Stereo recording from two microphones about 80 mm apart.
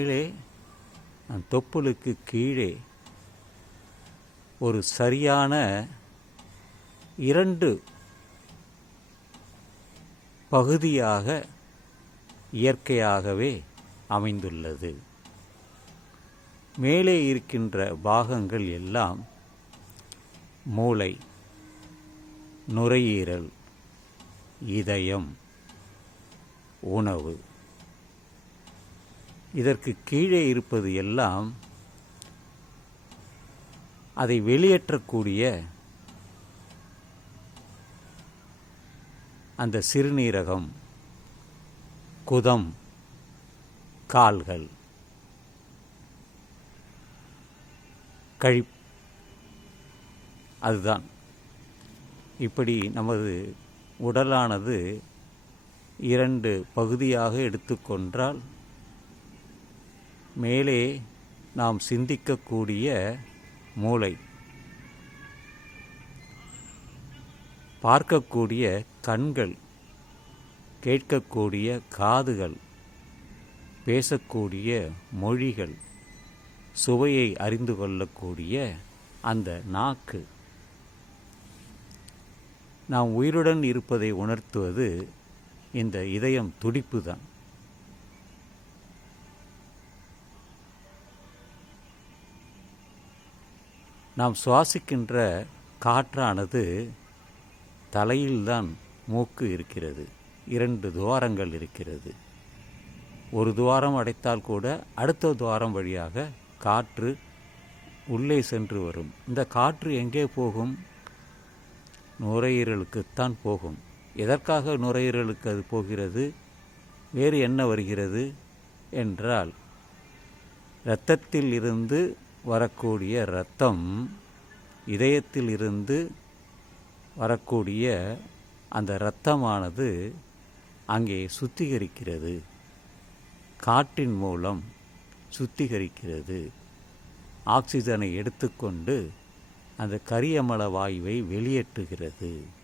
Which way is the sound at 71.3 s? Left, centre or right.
Left.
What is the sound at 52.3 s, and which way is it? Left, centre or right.
A man's voice, left.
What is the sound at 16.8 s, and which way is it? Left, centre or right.
Speech, left.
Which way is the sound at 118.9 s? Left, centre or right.
Left.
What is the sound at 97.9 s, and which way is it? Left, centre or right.
Speech, left.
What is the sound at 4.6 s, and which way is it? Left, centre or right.
Speech, left.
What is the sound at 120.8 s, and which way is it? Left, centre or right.
A man's voice, left.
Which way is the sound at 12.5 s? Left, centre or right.
Left.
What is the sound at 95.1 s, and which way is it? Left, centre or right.
Speech, left.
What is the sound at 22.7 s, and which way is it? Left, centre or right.
Speech, left.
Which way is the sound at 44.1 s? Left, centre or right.
Left.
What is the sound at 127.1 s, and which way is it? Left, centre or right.
A man's voice, left.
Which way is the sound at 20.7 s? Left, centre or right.
Left.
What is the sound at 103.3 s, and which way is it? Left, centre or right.
Speech, left.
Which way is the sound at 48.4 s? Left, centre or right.
Left.